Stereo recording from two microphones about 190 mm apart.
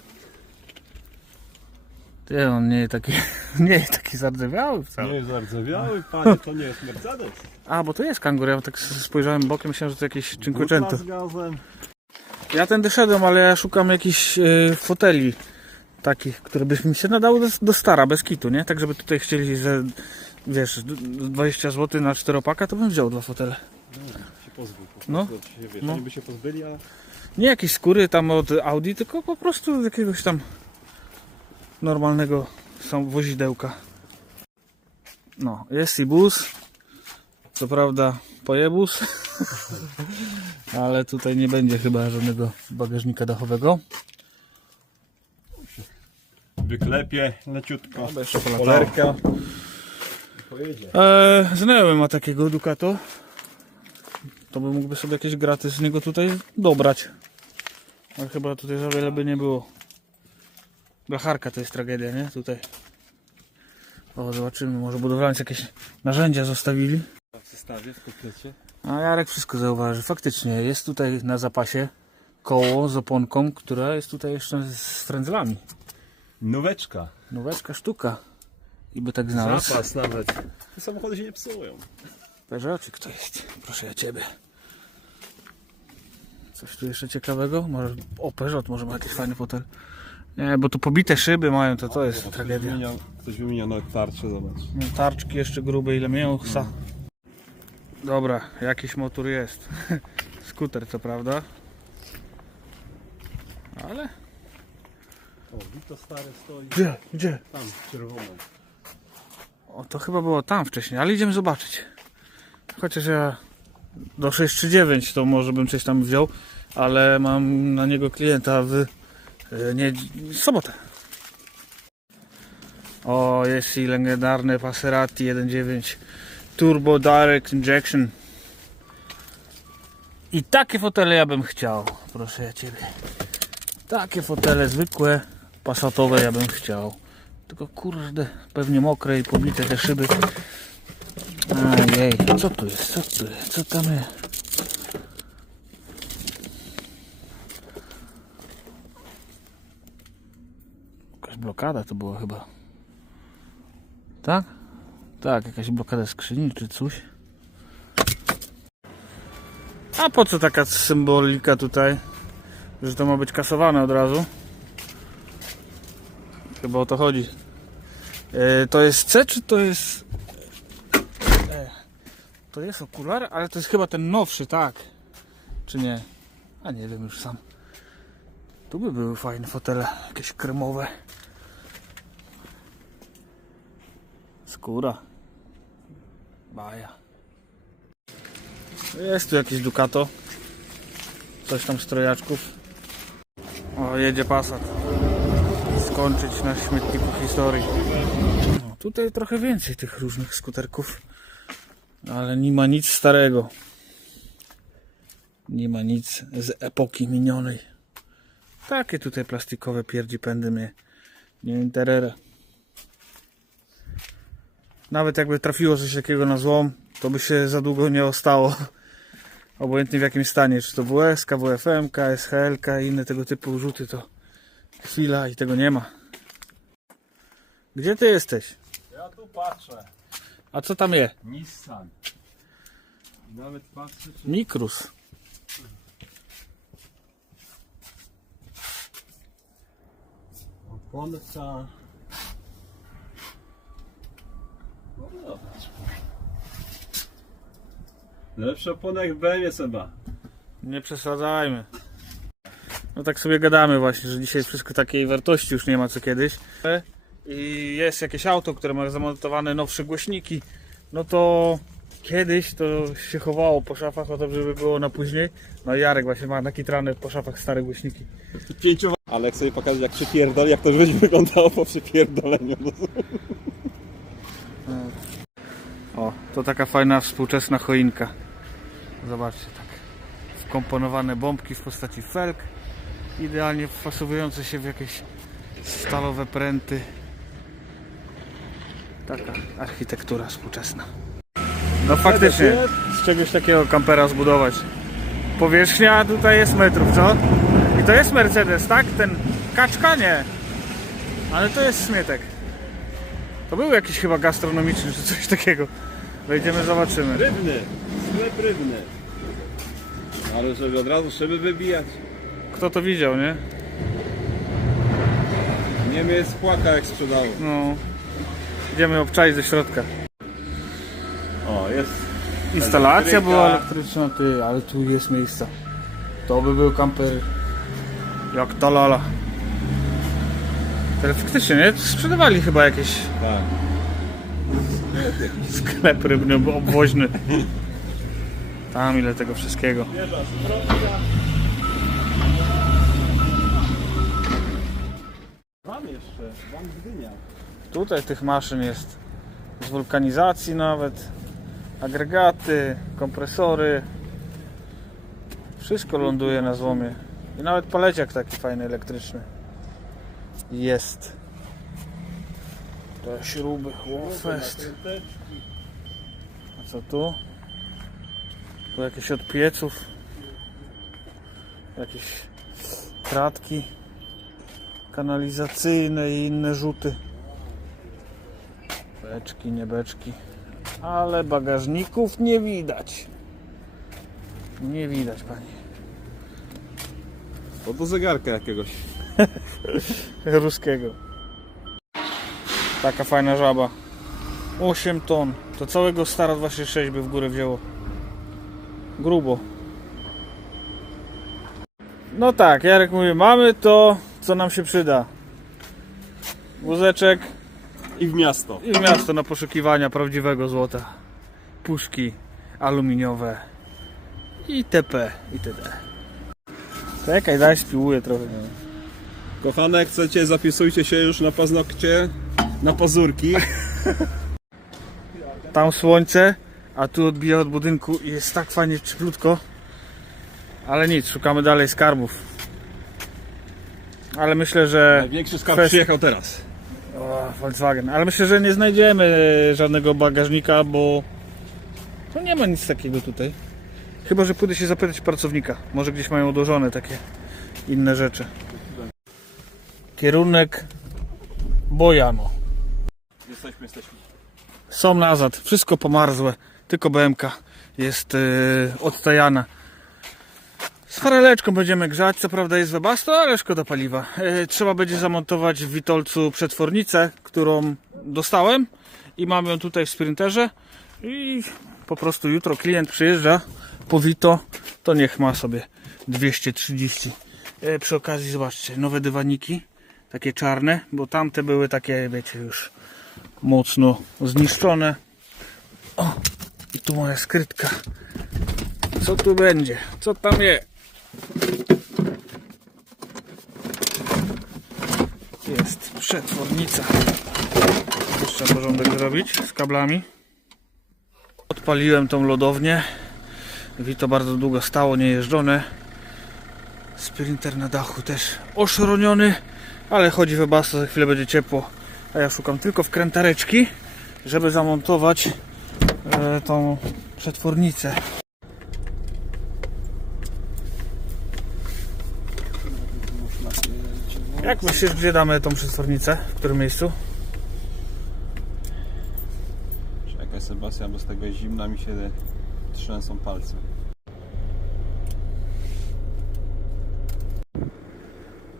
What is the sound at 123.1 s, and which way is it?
Speech, 10° right (ahead or behind).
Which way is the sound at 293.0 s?
35° right (ahead or behind).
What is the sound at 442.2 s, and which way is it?
Speech, 40° right (ahead or behind).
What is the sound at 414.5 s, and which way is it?
Speech, 5° right (ahead or behind).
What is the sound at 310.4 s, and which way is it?
A man's voice, 70° left (ahead or behind).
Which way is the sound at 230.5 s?
30° right (ahead or behind).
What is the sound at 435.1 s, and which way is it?
Speech, 25° right (ahead or behind).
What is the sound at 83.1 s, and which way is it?
Speech, 35° right (ahead or behind).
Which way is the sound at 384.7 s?
Centre (ahead or behind).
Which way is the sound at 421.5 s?
70° right (ahead or behind).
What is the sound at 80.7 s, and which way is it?
Speech, 65° left (ahead or behind).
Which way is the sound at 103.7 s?
5° right (ahead or behind).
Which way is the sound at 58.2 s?
Centre (ahead or behind).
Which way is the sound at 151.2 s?
15° left (ahead or behind).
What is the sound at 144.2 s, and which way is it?
Crushing, 70° right (ahead or behind).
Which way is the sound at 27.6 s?
Centre (ahead or behind).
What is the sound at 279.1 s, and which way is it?
Speech, 5° right (ahead or behind).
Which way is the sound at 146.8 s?
60° left (ahead or behind).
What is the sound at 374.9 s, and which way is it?
Speech, 15° right (ahead or behind).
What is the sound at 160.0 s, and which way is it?
Speech, 10° right (ahead or behind).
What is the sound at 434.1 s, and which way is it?
Speech, 10° right (ahead or behind).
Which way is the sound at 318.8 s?
15° right (ahead or behind).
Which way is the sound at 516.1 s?
15° left (ahead or behind).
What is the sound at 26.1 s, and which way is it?
Speech, 50° left (ahead or behind).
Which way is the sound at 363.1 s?
Centre (ahead or behind).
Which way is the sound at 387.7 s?
20° left (ahead or behind).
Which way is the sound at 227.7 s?
15° right (ahead or behind).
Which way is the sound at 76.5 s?
55° left (ahead or behind).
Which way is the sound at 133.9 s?
15° right (ahead or behind).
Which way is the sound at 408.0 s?
25° left (ahead or behind).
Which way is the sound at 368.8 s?
10° right (ahead or behind).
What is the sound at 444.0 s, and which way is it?
Speech, 10° right (ahead or behind).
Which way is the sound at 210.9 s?
10° right (ahead or behind).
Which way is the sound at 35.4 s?
15° right (ahead or behind).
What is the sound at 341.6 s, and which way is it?
Vehicle, 30° left (ahead or behind).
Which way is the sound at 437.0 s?
10° right (ahead or behind).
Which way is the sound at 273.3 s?
35° left (ahead or behind).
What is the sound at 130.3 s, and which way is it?
Speech, 10° right (ahead or behind).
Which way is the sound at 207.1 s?
20° right (ahead or behind).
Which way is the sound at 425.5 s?
10° right (ahead or behind).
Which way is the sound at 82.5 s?
15° right (ahead or behind).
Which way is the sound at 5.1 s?
35° left (ahead or behind).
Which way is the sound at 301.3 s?
20° right (ahead or behind).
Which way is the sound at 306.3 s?
15° right (ahead or behind).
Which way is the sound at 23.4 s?
25° right (ahead or behind).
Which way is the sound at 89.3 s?
Centre (ahead or behind).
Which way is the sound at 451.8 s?
25° left (ahead or behind).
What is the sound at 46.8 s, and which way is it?
Speech, 45° left (ahead or behind).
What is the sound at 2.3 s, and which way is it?
Speech, 5° right (ahead or behind).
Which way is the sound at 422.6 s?
50° right (ahead or behind).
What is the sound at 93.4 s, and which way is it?
Speech, 35° left (ahead or behind).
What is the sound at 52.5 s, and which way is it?
Speech, 10° right (ahead or behind).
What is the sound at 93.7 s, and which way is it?
Speech, 45° left (ahead or behind).